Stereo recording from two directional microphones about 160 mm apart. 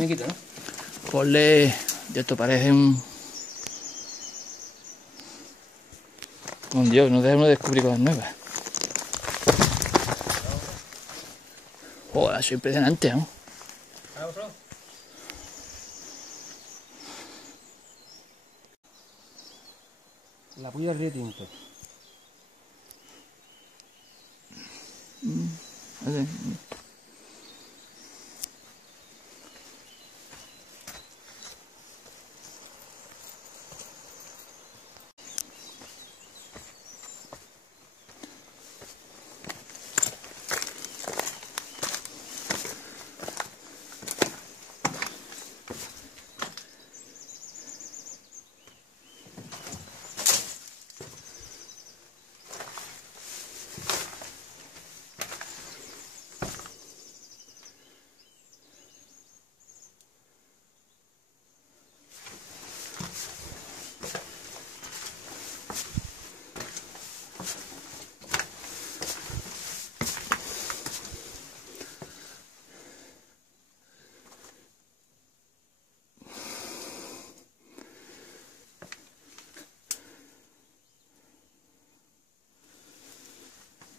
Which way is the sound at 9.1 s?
Centre (ahead or behind).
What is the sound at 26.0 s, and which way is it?
Speech, 15° right (ahead or behind).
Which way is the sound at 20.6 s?
35° right (ahead or behind).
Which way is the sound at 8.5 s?
20° right (ahead or behind).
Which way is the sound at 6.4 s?
10° right (ahead or behind).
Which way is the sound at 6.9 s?
Centre (ahead or behind).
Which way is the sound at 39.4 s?
10° left (ahead or behind).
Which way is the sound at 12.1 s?
5° left (ahead or behind).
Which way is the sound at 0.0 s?
5° right (ahead or behind).